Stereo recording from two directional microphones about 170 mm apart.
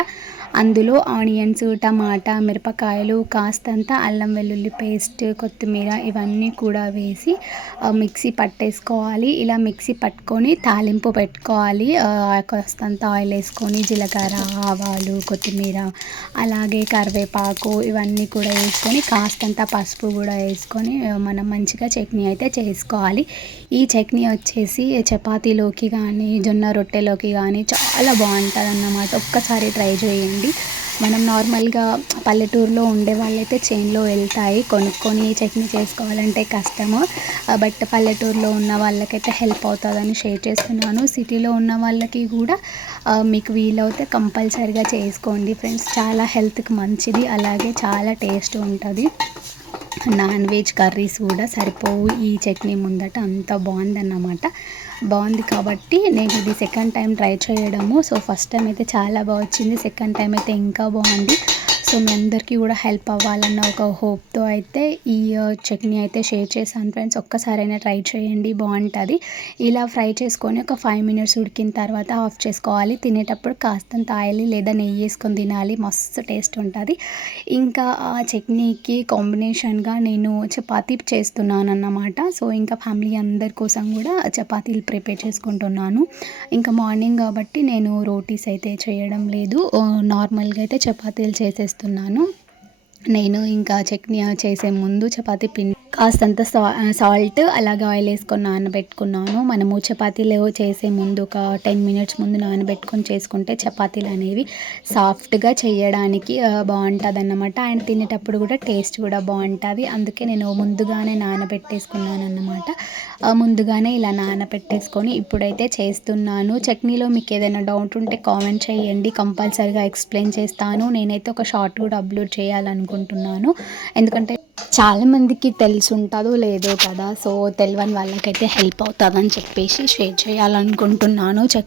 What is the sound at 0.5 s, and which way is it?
Speech, 25° right (ahead or behind).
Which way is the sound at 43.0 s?
25° right (ahead or behind).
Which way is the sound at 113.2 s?
20° right (ahead or behind).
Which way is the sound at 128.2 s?
40° right (ahead or behind).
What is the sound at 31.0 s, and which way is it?
Speech, 25° right (ahead or behind).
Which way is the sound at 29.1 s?
25° right (ahead or behind).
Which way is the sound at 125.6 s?
35° right (ahead or behind).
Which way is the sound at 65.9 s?
25° right (ahead or behind).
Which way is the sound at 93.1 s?
30° right (ahead or behind).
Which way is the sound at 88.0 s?
25° right (ahead or behind).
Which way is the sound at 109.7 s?
25° right (ahead or behind).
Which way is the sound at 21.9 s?
25° right (ahead or behind).